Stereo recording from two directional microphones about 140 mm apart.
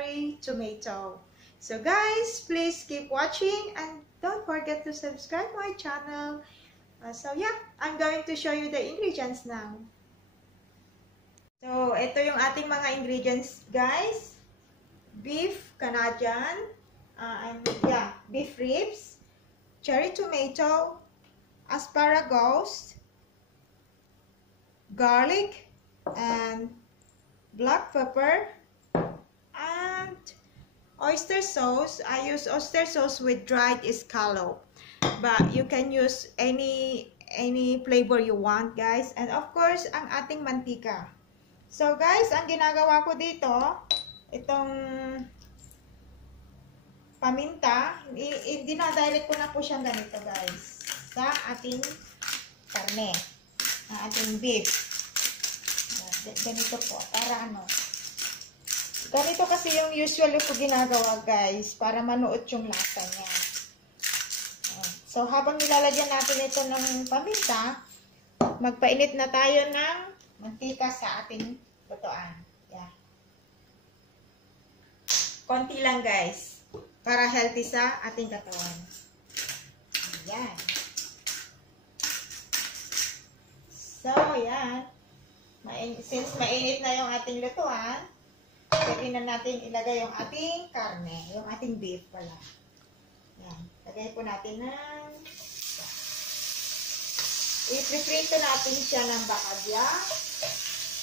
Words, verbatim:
tomato. So guys, please keep watching and don't forget to subscribe my channel. Uh, so yeah, I'm going to show you the ingredients now. So ito yung ating mga ingredients guys. Beef Canadian, uh, and yeah, beef ribs, cherry tomato, asparagus, garlic, and black pepper, and oyster sauce. I use oyster sauce with dried scallop, but you can use any any flavor you want guys. And of course, ang ating mantika. So guys, ang ginagawa ko dito, itong paminta, i-dinadirect ko na po siyang ganito guys, sa ating karne, ang ating beef. Ganito po, para ano. Ganito kasi yung usually ko ginagawa guys, para manuot yung lasa niya. So habang nilalagyan natin ito ng paminta, magpainit na tayo ng mantika sa ating lutuan. Yeah. Konti lang guys, para healthy sa ating katawan. Ayan. So, ayan. Since mainit na yung ating lutuan, pwede na natin ilagay yung ating karne, yung ating beef pala. Ayan. Lagay po natin ng i-prito natin siya ng bakadya.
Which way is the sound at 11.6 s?
90° left.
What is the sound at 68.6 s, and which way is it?
A woman's voice, 70° left (ahead or behind).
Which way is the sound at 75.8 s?
75° left (ahead or behind).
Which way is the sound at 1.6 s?
Centre (ahead or behind).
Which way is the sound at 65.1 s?
80° left.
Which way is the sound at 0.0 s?
Centre (ahead or behind).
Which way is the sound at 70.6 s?
55° left (ahead or behind).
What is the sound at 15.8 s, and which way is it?
A woman's voice, 90° left.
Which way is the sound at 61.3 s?
90° left.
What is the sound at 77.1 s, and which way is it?
A woman's voice, 90° left.